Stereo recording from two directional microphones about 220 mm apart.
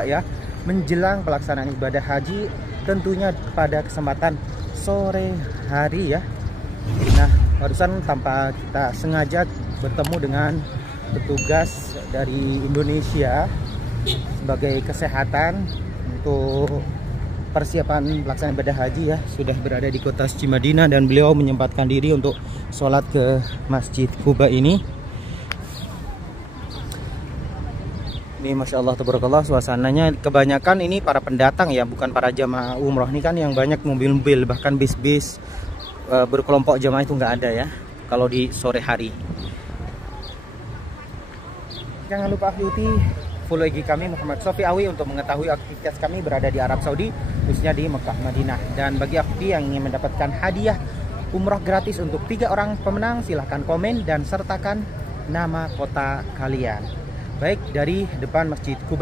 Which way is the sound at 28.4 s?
15° right (ahead or behind).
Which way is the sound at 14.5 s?
15° right (ahead or behind).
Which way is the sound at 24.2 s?
30° right (ahead or behind).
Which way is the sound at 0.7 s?
10° right (ahead or behind).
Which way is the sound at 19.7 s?
50° right (ahead or behind).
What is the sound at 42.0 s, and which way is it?
Speech, 10° right (ahead or behind).